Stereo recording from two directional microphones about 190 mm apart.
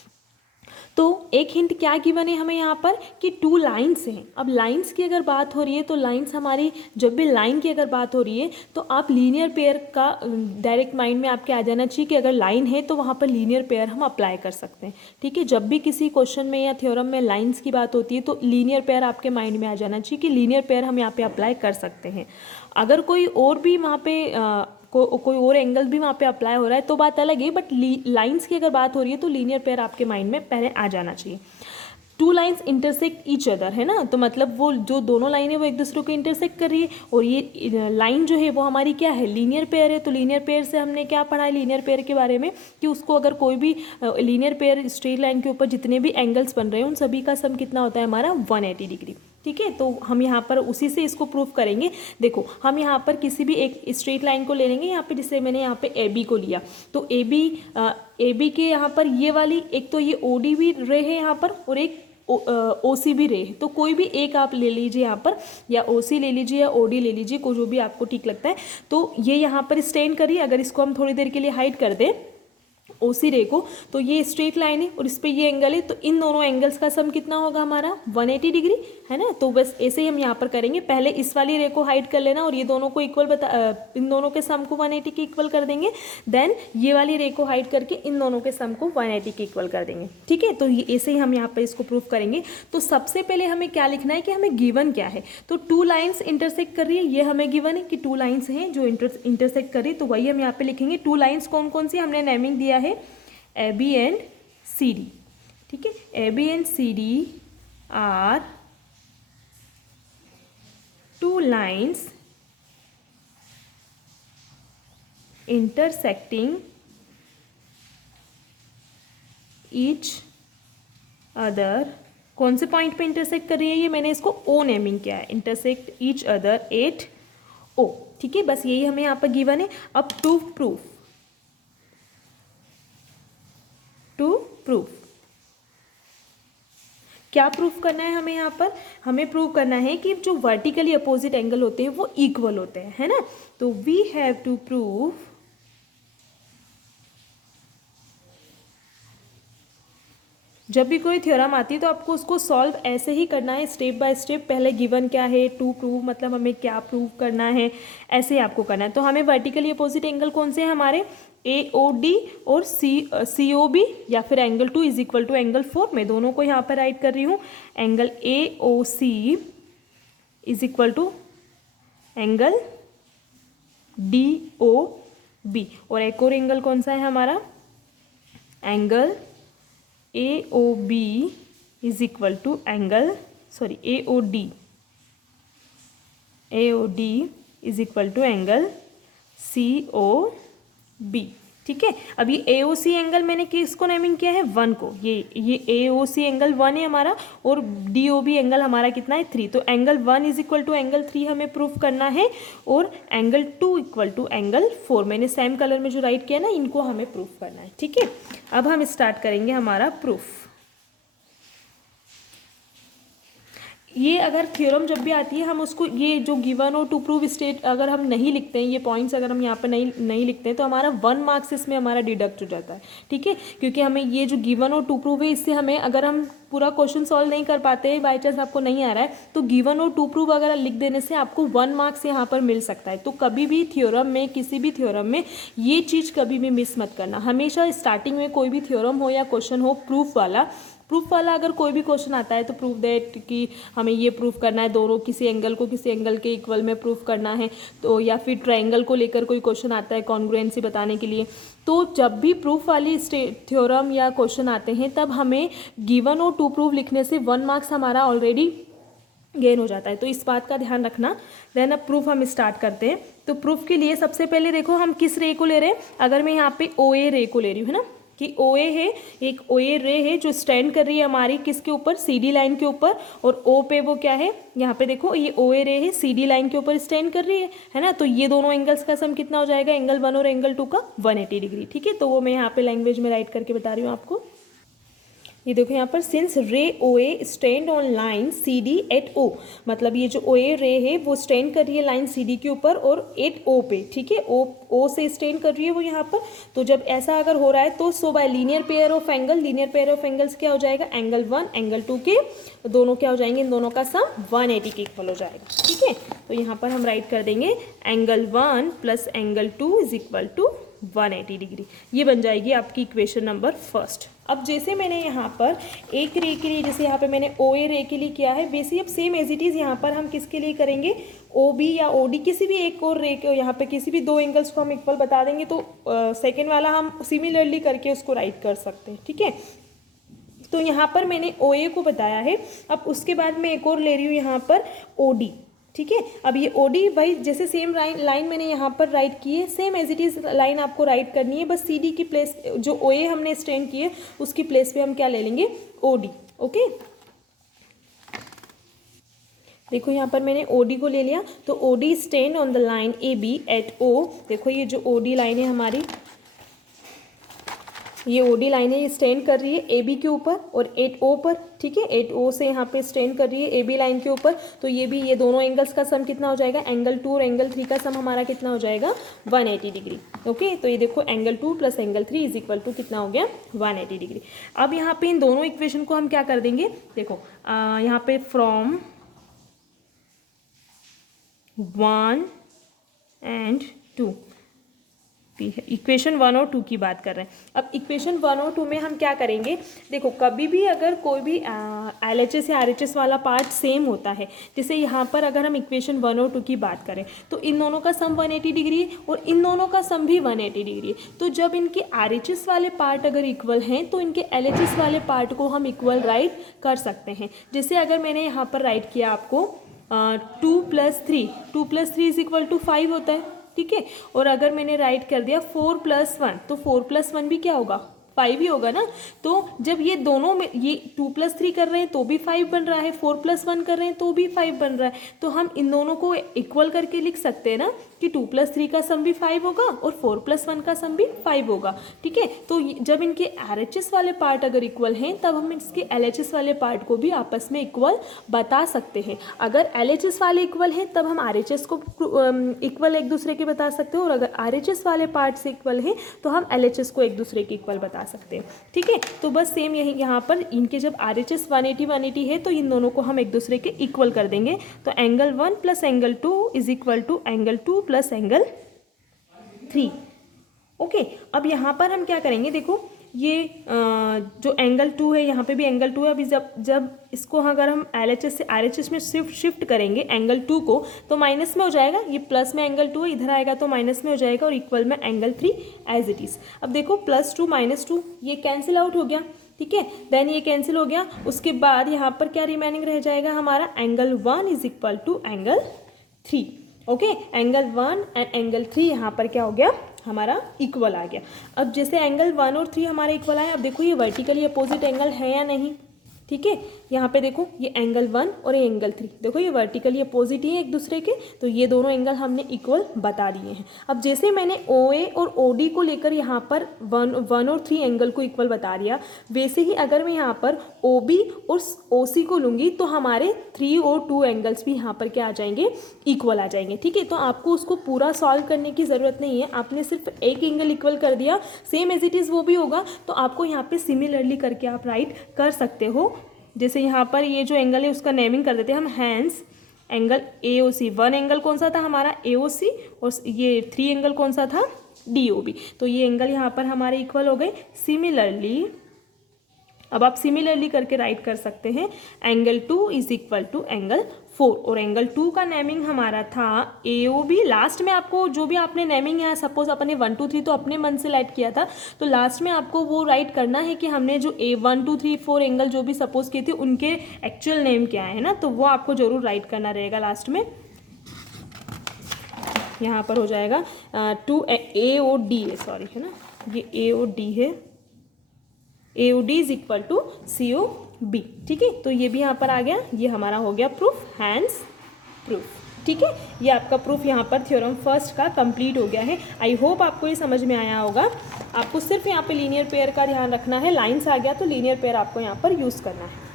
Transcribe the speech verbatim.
तो एक हिंट क्या गिवन है हमें यहाँ पर कि टू लाइन्स हैं। अब लाइन्स की अगर बात हो रही है तो लाइन्स हमारी, जब भी लाइन की अगर बात हो रही है तो आप लीनियर पेयर का डायरेक्ट माइंड में आपके आ जाना चाहिए कि अगर लाइन है तो वहाँ पर लीनियर पेयर हम अप्लाई कर सकते हैं। ठीक है, जब भी किसी क्वेश्चन में या थ्योरम में लाइन्स की बात होती है तो लीनियर पेयर आपके माइंड में आ जाना चाहिए कि लीनियर पेयर हम यहाँ पर अप्लाई कर सकते हैं। अगर कोई और भी वहाँ पर को, कोई और एंगल भी वहाँ पे अप्लाई हो रहा है तो बात अलग है, बट लाइंस की अगर बात हो रही है तो लीनियर पेयर आपके माइंड में पहले आ जाना चाहिए। Two lines intersect each other, है ना, तो मतलब वो जो दोनों लाइनें वो एक दूसरे को इंटरसेक्ट कर रही है और ये लाइन जो है वो हमारी क्या है, लीनियर पेयर है। तो लीनियर पेयर से हमने क्या पढ़ा है लीनियर पेयर के बारे में कि उसको अगर कोई भी लीनियर पेयर स्ट्रेट लाइन के ऊपर जितने भी एंगल्स बन रहे हैं उन सभी का सम कितना होता है हमारा एक सौ अस्सी डिग्री। ठीक है, तो हम यहाँ पर उसी से इसको प्रूफ करेंगे। देखो हम यहाँ पर किसी भी एक स्ट्रेट लाइन को ले लेंगे, यहाँ पे जिससे मैंने यहाँ पे ए बी को लिया तो ए बी ए बी के यहाँ पर ये वाली एक तो ये ओ डी भी रे है यहाँ पर और एक ओ सी भी रे है, तो कोई भी एक आप ले लीजिए यहाँ पर, या ओ सी ले लीजिए या ओ डी ले लीजिए, को जो भी आपको ठीक लगता है। तो ये यहाँ पर स्टैंड करिए, अगर इसको हम थोड़ी देर के लिए हाइड कर दें ओ सी रे को, तो ये स्ट्रेट लाइन है और इस पर ये एंगल है, तो इन दोनों एंगल्स का सम कितना होगा हमारा एक सौ अस्सी डिग्री, है ना। तो बस ऐसे ही हम यहाँ पर करेंगे, पहले इस वाली रे को हाइड कर लेना और ये दोनों को इक्वल बता, इन दोनों के सम को एक सौ अस्सी के इक्वल कर देंगे, देन ये वाली रे को हाइड करके इन दोनों के सम को एक सौ अस्सी के इक्वल कर देंगे। ठीक है, तो ये ऐसे ही हम यहाँ पर इसको प्रूफ करेंगे। तो सबसे पहले हमें क्या लिखना है कि हमें गिवन क्या है, तो टू लाइन्स इंटरसेक्ट कर रही है, ये हमें गिवन है कि टू लाइन्स हैं जो इंटरसेक्ट कर रही है, तो वही हम यहाँ पे लिखेंगे। टू लाइन्स कौन कौन सी हमने नेमिंग दिया है, A B and C D. ठीक है, A B and C D R two lines intersecting each other। कौन से पॉइंट पे इंटरसेक्ट कर रही है, ये मैंने इसको ओ नेमिंग किया है, इंटरसेक्ट ईच अदर एट ओ। ठीक है, बस यही हमें यहाँ पर गिवन है। अब टू प्रूफ टू प्रूफ क्या प्रूफ करना है हमें, यहाँ पर हमें प्रूव करना है कि जो वर्टिकली अपोजिट एंगल होते हैं वो इक्वल होते हैं, है ना। तो वी हैव टू प्रूव जब भी कोई थ्योरम आती है तो आपको उसको सॉल्व ऐसे ही करना है, स्टेप बाय स्टेप। पहले गिवन क्या है, टू प्रूव मतलब हमें क्या प्रूव करना है, ऐसे ही आपको करना है। तो हमें वर्टिकली अपोजिट एंगल कौन से हैं हमारे, ए ओ डी और सी सी ओ बी, या फिर angle two is equal to angle four. मैं दोनों को यहाँ पर राइट कर रही हूँ, angle A O C is equal to angle D O B, और एक और एंगल कौन सा है हमारा, angle A O B is equal to angle sorry A O D, A O D is equal to angle C O B. ठीक है, अब ये ए ओ सी एंगल मैंने किसको नेमिंग किया है, वन को, ये ये ए ओ सी एंगल वन है हमारा, और डी ओ बी एंगल हमारा कितना है, थ्री। तो angle one is equal to angle three हमें प्रूफ करना है, और angle two equal to angle four, मैंने सेम कलर में जो राइट किया ना, इनको हमें प्रूफ करना है। ठीक है, अब हम स्टार्ट करेंगे हमारा प्रूफ। ये अगर थ्योरम जब भी आती है हम उसको, ये जो गिवन और टू प्रूव स्टेट अगर हम नहीं लिखते हैं, ये पॉइंट्स अगर हम यहाँ पे नहीं नहीं लिखते हैं, तो हमारा वन मार्क्स इसमें हमारा डिडक्ट हो जाता है। ठीक है, क्योंकि हमें ये जो गिवन और टू प्रूव है, इससे हमें अगर हम पूरा क्वेश्चन सॉल्व नहीं कर पाते हैं, बाई चांस आपको नहीं आ रहा है, तो गिवन और टू प्रूव अगर लिख देने से आपको वन मार्क्स यहाँ पर मिल सकता है। तो कभी भी थ्योरम में, किसी भी थ्योरम में ये चीज़ कभी भी मिस मत करना। हमेशा स्टार्टिंग में कोई भी थ्योरम हो या क्वेश्चन हो प्रूफ वाला, प्रूफ वाला अगर कोई भी क्वेश्चन आता है तो प्रूफ दैट कि हमें ये प्रूफ करना है, दोनों किसी एंगल को किसी एंगल के इक्वल में प्रूफ करना है, तो या फिर ट्रायंगल को लेकर कोई क्वेश्चन आता है कॉन्ग्रुएंसी बताने के लिए, तो जब भी प्रूफ वाली थ्योरम या क्वेश्चन आते हैं तब हमें गिवन और टू प्रूफ लिखने से वन मार्क्स हमारा ऑलरेडी गेन हो जाता है। तो इस बात का ध्यान रखना। देन अब प्रूफ हम स्टार्ट करते हैं। तो प्रूफ के लिए सबसे पहले देखो हम किस रे को ले रहे हैं। अगर मैं यहाँ पे ओ ए रे को ले रही हूँ, है ना, कि ओ ए है, एक ओ ए रे है जो स्टैंड कर रही है हमारी किसके ऊपर, सी डी लाइन के ऊपर, और ओ पे वो क्या है, यहाँ पे देखो ये ओ ए रे है, सी डी लाइन के ऊपर स्टैंड कर रही है, है ना। तो ये दोनों एंगल्स का सम कितना हो जाएगा, एंगल वन और एंगल टू का वन एटी डिग्री। ठीक है, तो वो मैं यहाँ पे लैंग्वेज में राइट करके बता रही हूँ आपको। ये देखो यहाँ पर, सिंस रे ओ ए stand on line C D eight ओ, मतलब ये जो ओ ए रे है वो स्टैंड कर रही है लाइन सी डी के ऊपर और एट ओ पे। ठीक है, ओ ओ से स्टैंड कर रही है वो यहाँ पर। तो जब ऐसा अगर हो रहा है तो सो bye linear pair of angle, linear pair of angles क्या हो जाएगा, एंगल वन एंगल टू के दोनों क्या हो जाएंगे, इन दोनों का सम वन एटी के इक्वल हो जाएगा। ठीक है, तो यहाँ पर हम राइट कर देंगे angle one plus angle two is equal to one eighty. Degree. ये बन जाएगी आपकी इक्वेशन नंबर फर्स्ट। अब जैसे मैंने यहाँ पर एक रे के लिए, जैसे यहाँ पे मैंने ओ ए रे के लिए किया है, वैसे अब सेम एज इट इज़ यहाँ पर हम किसके लिए करेंगे, ओ बी या ओ डी, किसी भी एक और रे के, यहाँ पे किसी भी दो एंगल्स को हम इक्वल बता देंगे तो सेकेंड वाला हम सिमिलरली करके उसको राइट कर सकते हैं। ठीक है, तो यहाँ पर मैंने ओ ए को बताया है। अब उसके बाद मैं एक और ले रही हूँ यहाँ पर ओ डी। ठीक है, अब ये ओ डी वही जैसे सेम लाइन लाइन मैंने यहाँ पर राइट की है, same as it is line आपको राइट करनी है, बस सी डी की प्लेस, जो ओ ए हमने स्टैंड की है उसकी प्लेस पे हम क्या ले लेंगे, ओ डी। ओके, देखो यहाँ पर मैंने ओ डी को ले लिया, तो O D stand on the line A B eight ओ। देखो ये जो ओ डी लाइन है हमारी, ये ओ डी लाइन है, ये स्टैंड कर रही है ए बी के ऊपर और एट ओ पर। ठीक है, एट ओ से यहाँ पे स्टैंड कर रही है ए बी लाइन के ऊपर, तो ये भी, ये दोनों एंगल्स का सम कितना हो जाएगा, एंगल टू और एंगल थ्री का सम हमारा कितना हो जाएगा, वन एटी डिग्री। ओके, तो ये देखो angle two plus angle three is equal to कितना हो गया, वन एटी डिग्री। अब यहाँ पे इन दोनों इक्वेशन को हम क्या कर देंगे, देखो आ, यहाँ पे from one and to, equation one और टू की बात कर रहे हैं। अब इक्वेशन वन और टू में हम क्या करेंगे, देखो कभी भी अगर कोई भी एल एच एस या आर एच एस वाला पार्ट सेम होता है, जैसे यहाँ पर अगर हम इक्वेशन वन और टू की बात करें तो इन दोनों का सम वन एटी डिग्री है और इन दोनों का सम भी वन एटी डिग्री है। तो जब इनके आर एच एस वाले पार्ट अगर इक्वल हैं तो इनके एल एच एस वाले पार्ट को हम इक्वल राइट कर सकते हैं। जैसे अगर मैंने यहाँ पर राइट किया आपको two plus three, two plus three is equal to five होता है। ठीक है, और अगर मैंने राइट कर दिया फोर प्लस वन, तो फोर प्लस वन भी क्या होगा, फाइव ही होगा ना। तो जब ये दोनों में, ये टू प्लस थ्री कर रहे हैं तो भी फाइव बन रहा है, फोर प्लस वन कर रहे हैं तो भी फाइव बन रहा है, तो हम इन दोनों को इक्वल करके लिख सकते हैं ना कि टू प्लस थ्री का सम भी फाइव होगा और फोर प्लस वन का सम भी फाइव होगा। ठीक है, तो जब इनके आर एच एस वाले पार्ट अगर इक्वल हैं तब हम इसके एल एच एस वाले पार्ट को भी आपस में इक्वल बता सकते हैं। अगर एल एच एस वाले इक्वल हैं तब हम आर एच एस को इक्वल एक दूसरे के बता सकते हैं, और अगर आर एच एस वाले पार्ट से इक्वल हैं तो हम एल एच एस को एक दूसरे के इक्वल बता सकते हैं। ठीक है, तो बस सेम यही यहाँ पर इनके जब R H S one eighty one eighty है तो इन दोनों को हम एक दूसरे के इक्वल कर देंगे। तो angle one plus angle two is equal to angle two plus angle three. Okay, अब यहाँ पर हम क्या करेंगे, देखो ये आ, जो एंगल टू है यहाँ पे भी एंगल टू है। अभी जब जब इसको अगर हम एल एच एस से आर एच एस में शिफ्ट शिफ्ट करेंगे एंगल टू को तो माइनस में हो जाएगा, ये प्लस में एंगल टू है, इधर आएगा तो माइनस में हो जाएगा, और इक्वल में angle three as it is. अब देखो प्लस टू माइनस टू ये कैंसिल आउट हो गया। ठीक है, देन ये कैंसिल हो गया, उसके बाद यहाँ पर क्या रिमेनिंग रह जाएगा हमारा, angle one is equal to angle three. Okay, angle one and angle three यहाँ पर क्या हो गया, हमारा इक्वल आ गया। अब जैसे एंगल वन और थ्री हमारे इक्वल आए, अब देखो ये वर्टिकली अपोजिट एंगल है या नहीं। ठीक है, यहाँ पे देखो ये एंगल वन और ये एंगल थ्री, देखो ये वर्टिकली अपोजिट ही है एक दूसरे के, तो ये दोनों एंगल हमने इक्वल बता दिए हैं। अब जैसे मैंने ओ ए और ओ डी को लेकर यहाँ पर वन वन और थ्री एंगल को इक्वल बता दिया, वैसे ही अगर मैं यहाँ पर ओ बी और ओ सी को लूँगी तो हमारे थ्री और टू एंगल्स भी यहाँ पर क्या आ जाएंगे, इक्वल आ जाएंगे। ठीक है, तो आपको उसको पूरा सॉल्व करने की ज़रूरत नहीं है, आपने सिर्फ एक एंगल इक्वल कर दिया, सेम एज इट इज़ वो भी होगा, तो आपको यहाँ पर सिमिलरली करके आप राइट कर सकते हो। जैसे यहाँ पर ये जो एंगल है उसका नेमिंग कर देते हैं हम, hence angle A O C. One angle कौन सा था हमारा, ए ओ सी, और ये थ्री एंगल कौन सा था, डी ओ बी। तो ये एंगल यहाँ पर हमारे इक्वल हो गए। सिमिलरली अब आप सिमिलरली करके राइट कर सकते हैं, angle two is equal to angle four, और एंगल टू का नेमिंग हमारा था ए ओ बी। लास्ट में आपको जो भी आपने नेमिंग है, सपोज अपने वन टू थ्री तो अपने मन से राइट किया था, तो लास्ट में आपको वो राइट करना है कि हमने जो ए one two three four angle जो भी सपोज किए थे उनके एक्चुअल नेम क्या है ना, तो वो आपको जरूर राइट करना रहेगा लास्ट में। यहाँ पर हो जाएगा टू ए ओ डी है, सॉरी है ना, ये ए ओ डी है, ए O D is equal to C O B. ठीक है, तो ये भी यहाँ पर आ गया, ये हमारा हो गया प्रूफ, हैंस प्रूफ। ठीक है, ये आपका प्रूफ यहाँ पर थ्योरम फर्स्ट का कंप्लीट हो गया है। आई होप आपको ये समझ में आया होगा। आपको सिर्फ यहाँ पे लीनियर पेयर का ध्यान रखना है, लाइन्स आ गया तो लीनियर पेयर आपको यहाँ पर यूज़ करना है।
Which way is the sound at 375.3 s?
50° left (ahead or behind).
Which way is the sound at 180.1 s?
40° left (ahead or behind).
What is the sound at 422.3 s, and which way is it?
A woman's voice, 35° left (ahead or behind).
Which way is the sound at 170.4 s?
45° left (ahead or behind).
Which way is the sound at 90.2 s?
30° left (ahead or behind).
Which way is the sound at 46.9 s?
35° left (ahead or behind).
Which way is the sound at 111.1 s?
55° left (ahead or behind).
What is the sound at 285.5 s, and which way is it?
A woman's voice, 35° left (ahead or behind).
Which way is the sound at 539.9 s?
40° left (ahead or behind).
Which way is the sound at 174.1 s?
40° left (ahead or behind).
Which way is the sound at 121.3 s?
45° left (ahead or behind).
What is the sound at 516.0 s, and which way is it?
A woman's voice, 25° left (ahead or behind).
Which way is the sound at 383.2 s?
50° left (ahead or behind).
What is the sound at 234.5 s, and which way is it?
A woman's voice, 35° left (ahead or behind).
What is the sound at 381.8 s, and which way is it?
A woman's voice, 50° left (ahead or behind).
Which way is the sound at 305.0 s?
30° left (ahead or behind).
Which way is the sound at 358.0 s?
25° left (ahead or behind).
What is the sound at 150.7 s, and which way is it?
A woman's voice, 45° left (ahead or behind).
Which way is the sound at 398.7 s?
35° left (ahead or behind).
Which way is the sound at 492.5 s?
35° left (ahead or behind).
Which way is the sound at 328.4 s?
30° left (ahead or behind).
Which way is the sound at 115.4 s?
45° left (ahead or behind).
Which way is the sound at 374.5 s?
45° left (ahead or behind).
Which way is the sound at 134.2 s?
50° left (ahead or behind).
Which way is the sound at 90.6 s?
45° left (ahead or behind).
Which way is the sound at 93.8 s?
45° left (ahead or behind).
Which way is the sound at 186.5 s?
35° left (ahead or behind).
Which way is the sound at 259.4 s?
35° left (ahead or behind).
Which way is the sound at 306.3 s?
35° left (ahead or behind).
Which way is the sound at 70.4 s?
40° left (ahead or behind).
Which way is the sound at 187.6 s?
40° left (ahead or behind).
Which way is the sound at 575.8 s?
25° left (ahead or behind).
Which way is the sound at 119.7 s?
50° left (ahead or behind).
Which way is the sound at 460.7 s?
40° left (ahead or behind).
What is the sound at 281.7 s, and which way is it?
A woman's voice, 40° left (ahead or behind).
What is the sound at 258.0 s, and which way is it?
A woman's voice, 25° left (ahead or behind).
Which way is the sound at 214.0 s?
35° left (ahead or behind).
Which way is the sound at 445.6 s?
15° left (ahead or behind).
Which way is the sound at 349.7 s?
30° left (ahead or behind).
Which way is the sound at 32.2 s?
25° left (ahead or behind).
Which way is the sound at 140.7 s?
35° left (ahead or behind).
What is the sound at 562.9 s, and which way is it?
A woman's voice, 30° left (ahead or behind).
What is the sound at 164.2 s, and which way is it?
Speech, 35° left (ahead or behind).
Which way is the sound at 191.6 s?
45° left (ahead or behind).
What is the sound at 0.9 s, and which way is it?
A woman's voice, 35° left (ahead or behind).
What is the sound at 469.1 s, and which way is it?
Speech, 40° left (ahead or behind).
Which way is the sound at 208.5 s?
45° left (ahead or behind).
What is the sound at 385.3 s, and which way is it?
A woman's voice, 50° left (ahead or behind).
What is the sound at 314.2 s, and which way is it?
A woman's voice, 35° left (ahead or behind).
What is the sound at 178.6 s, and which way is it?
Speech, 45° left (ahead or behind).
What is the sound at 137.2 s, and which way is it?
A woman's voice, 40° left (ahead or behind).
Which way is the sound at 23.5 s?
35° left (ahead or behind).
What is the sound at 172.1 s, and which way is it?
Speech, 40° left (ahead or behind).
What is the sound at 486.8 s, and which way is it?
A woman's voice, 30° left (ahead or behind).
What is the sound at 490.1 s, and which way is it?
Speech, 30° left (ahead or behind).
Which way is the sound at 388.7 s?
Centre (ahead or behind).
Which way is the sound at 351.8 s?
30° left (ahead or behind).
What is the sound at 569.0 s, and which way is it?
A woman's voice, 35° left (ahead or behind).